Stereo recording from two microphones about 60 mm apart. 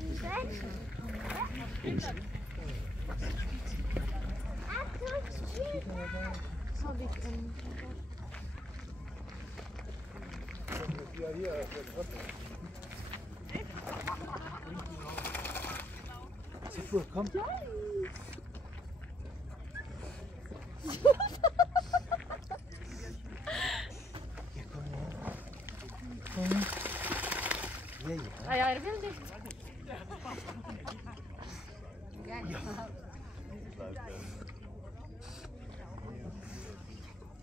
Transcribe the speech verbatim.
Ja, hier, der Treppe. Super, komm. Hier, komm her. Komm. Ja, ja. Ah ja, er will nicht. Ja.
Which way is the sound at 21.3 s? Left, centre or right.
Left.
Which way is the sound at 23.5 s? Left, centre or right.
Centre.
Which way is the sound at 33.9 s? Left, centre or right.
Centre.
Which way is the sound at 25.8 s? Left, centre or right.
Right.